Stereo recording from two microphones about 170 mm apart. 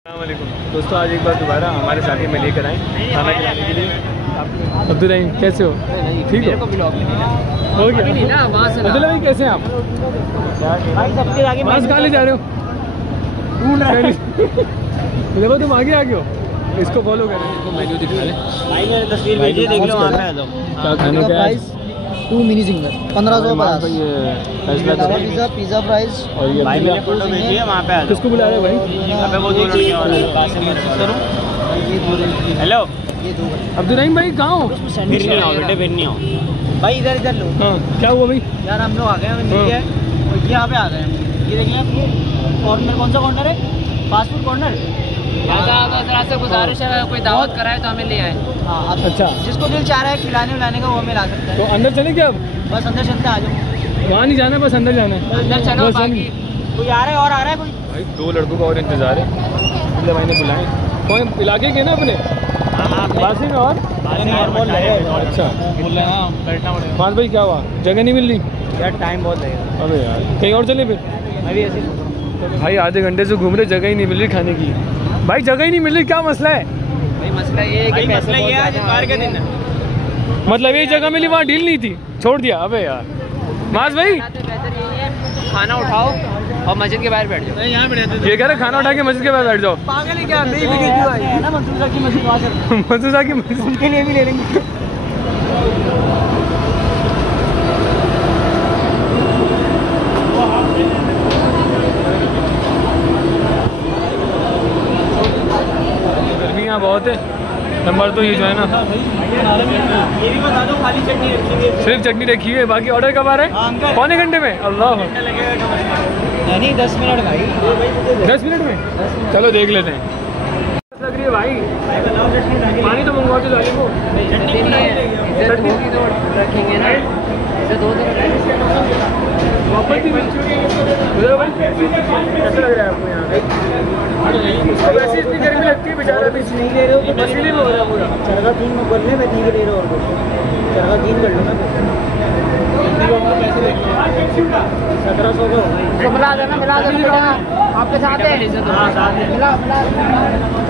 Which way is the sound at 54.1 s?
75° left (ahead or behind).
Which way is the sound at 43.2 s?
35° left (ahead or behind).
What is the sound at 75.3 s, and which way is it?
Speech, 20° right (ahead or behind).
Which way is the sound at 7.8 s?
60° right (ahead or behind).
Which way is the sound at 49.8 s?
Centre (ahead or behind).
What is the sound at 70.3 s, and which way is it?
Speech, 40° right (ahead or behind).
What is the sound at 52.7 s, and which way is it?
Speech, 10° right (ahead or behind).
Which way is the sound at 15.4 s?
55° right (ahead or behind).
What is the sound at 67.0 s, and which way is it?
Speech, 30° right (ahead or behind).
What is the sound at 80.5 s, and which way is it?
Speech, 40° right (ahead or behind).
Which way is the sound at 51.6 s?
45° left (ahead or behind).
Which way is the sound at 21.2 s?
35° left (ahead or behind).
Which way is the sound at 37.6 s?
55° left (ahead or behind).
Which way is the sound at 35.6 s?
25° left (ahead or behind).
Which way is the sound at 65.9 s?
45° left (ahead or behind).